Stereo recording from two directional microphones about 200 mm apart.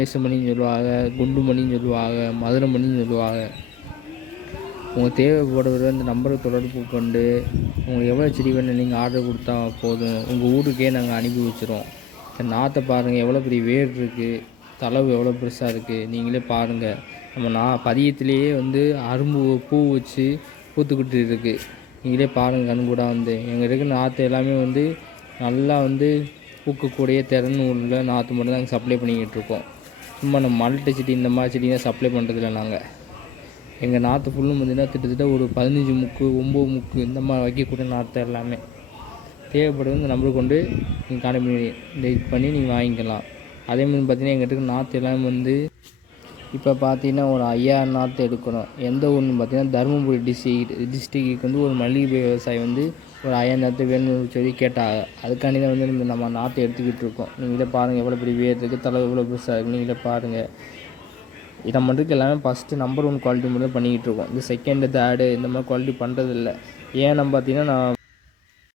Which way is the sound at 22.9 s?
35° left (ahead or behind).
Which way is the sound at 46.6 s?
25° left (ahead or behind).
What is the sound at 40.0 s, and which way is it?
A man's voice, 35° left (ahead or behind).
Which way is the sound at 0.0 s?
40° left (ahead or behind).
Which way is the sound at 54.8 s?
35° left (ahead or behind).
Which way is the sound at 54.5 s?
55° left (ahead or behind).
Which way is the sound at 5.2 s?
55° left (ahead or behind).